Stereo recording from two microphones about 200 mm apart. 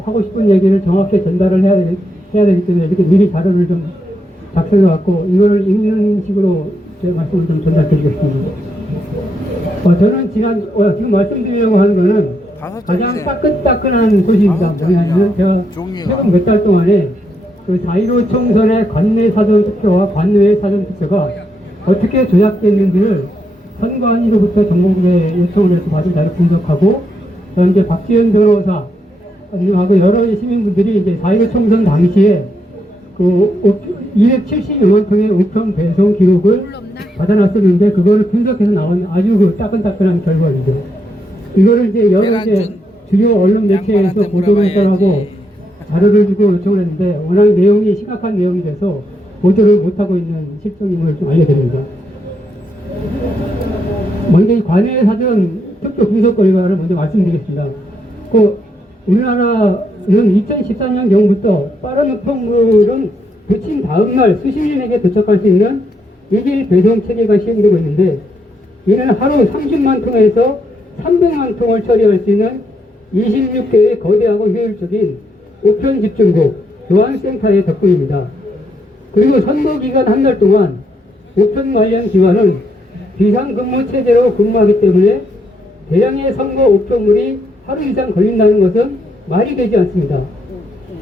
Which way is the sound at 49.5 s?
40° left (ahead or behind).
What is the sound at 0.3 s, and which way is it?
A man's voice, 40° left (ahead or behind).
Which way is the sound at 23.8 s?
40° left (ahead or behind).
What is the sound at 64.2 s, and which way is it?
A man's voice, 40° left (ahead or behind).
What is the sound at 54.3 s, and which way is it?
A man's voice, 45° left (ahead or behind).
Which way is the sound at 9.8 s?
45° left (ahead or behind).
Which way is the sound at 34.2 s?
40° left (ahead or behind).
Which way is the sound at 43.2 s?
40° left (ahead or behind).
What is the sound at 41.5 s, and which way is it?
Speech, 45° left (ahead or behind).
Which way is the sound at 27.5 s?
40° left (ahead or behind).